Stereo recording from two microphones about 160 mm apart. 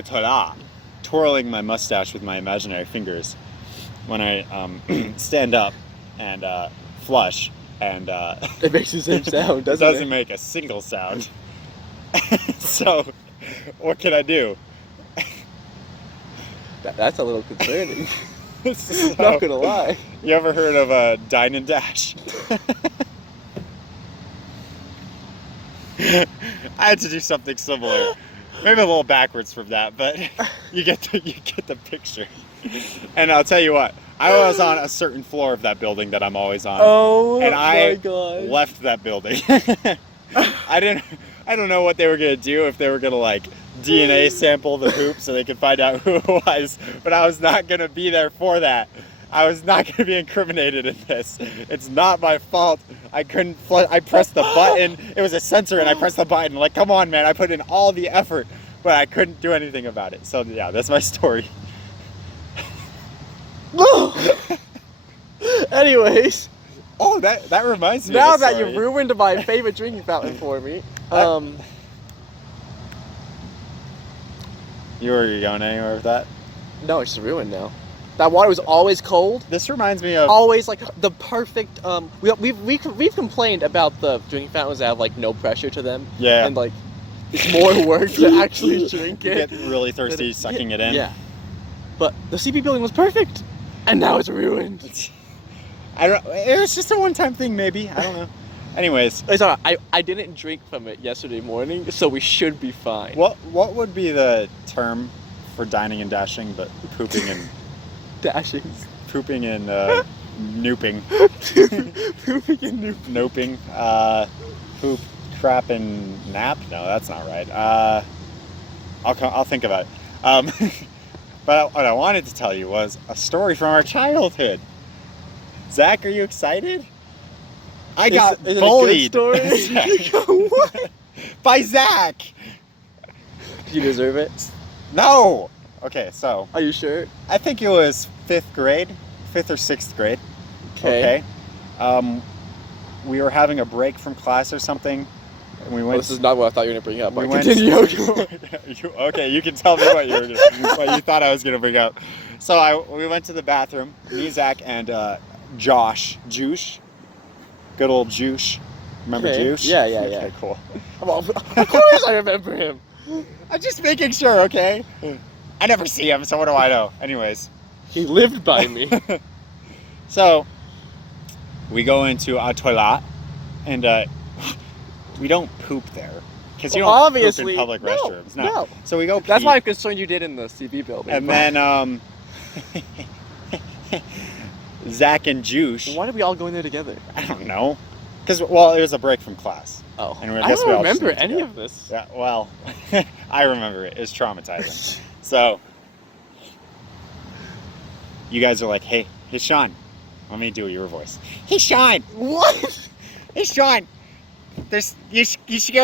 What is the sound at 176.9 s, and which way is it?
Speech, 25° right (ahead or behind).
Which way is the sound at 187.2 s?
35° left (ahead or behind).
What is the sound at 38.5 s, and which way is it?
Speech, 35° left (ahead or behind).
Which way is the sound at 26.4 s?
65° left (ahead or behind).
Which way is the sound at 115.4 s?
40° left (ahead or behind).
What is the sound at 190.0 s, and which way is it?
Speech, 25° right (ahead or behind).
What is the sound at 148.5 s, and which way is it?
Speech, 45° left (ahead or behind).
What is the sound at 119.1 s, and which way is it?
Speech, 40° left (ahead or behind).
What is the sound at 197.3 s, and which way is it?
Vehicle, 20° right (ahead or behind).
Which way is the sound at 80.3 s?
20° right (ahead or behind).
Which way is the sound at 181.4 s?
40° left (ahead or behind).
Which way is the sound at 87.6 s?
20° right (ahead or behind).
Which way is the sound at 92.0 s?
25° right (ahead or behind).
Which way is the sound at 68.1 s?
20° right (ahead or behind).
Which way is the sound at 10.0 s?
40° left (ahead or behind).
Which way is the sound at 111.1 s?
15° right (ahead or behind).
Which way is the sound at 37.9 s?
40° right (ahead or behind).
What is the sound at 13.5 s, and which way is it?
Speech, 50° left (ahead or behind).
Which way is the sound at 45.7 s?
35° left (ahead or behind).